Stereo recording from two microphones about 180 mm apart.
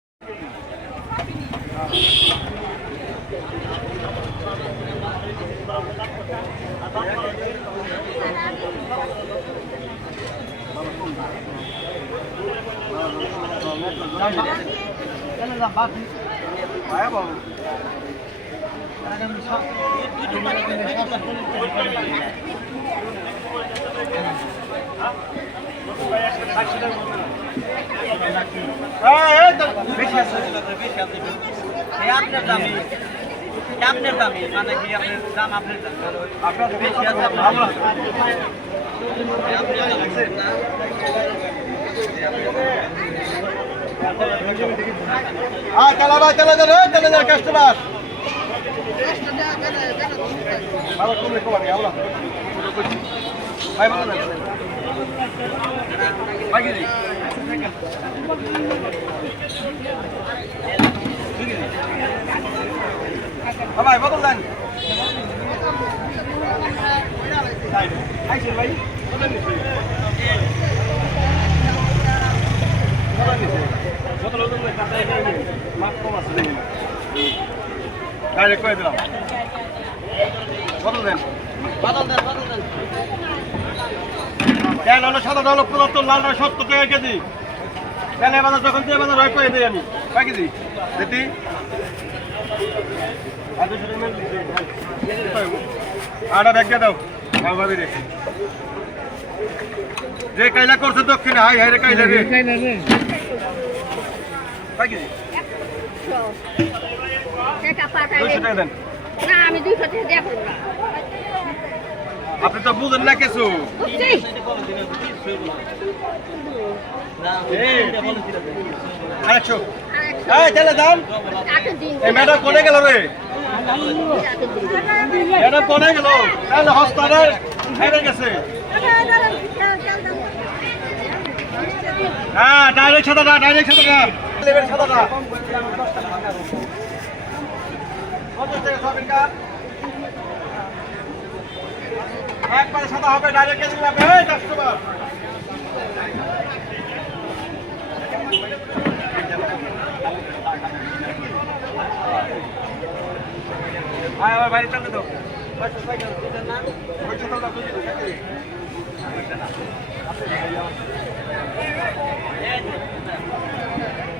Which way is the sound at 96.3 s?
Centre (ahead or behind).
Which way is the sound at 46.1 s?
20° left (ahead or behind).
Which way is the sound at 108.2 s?
Centre (ahead or behind).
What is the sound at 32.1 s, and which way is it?
A man's voice, 10° left (ahead or behind).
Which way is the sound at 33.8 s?
5° left (ahead or behind).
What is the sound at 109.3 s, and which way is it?
Speech, 50° right (ahead or behind).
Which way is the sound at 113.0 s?
Centre (ahead or behind).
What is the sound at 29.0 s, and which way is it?
Speech, 10° left (ahead or behind).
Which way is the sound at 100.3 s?
10° left (ahead or behind).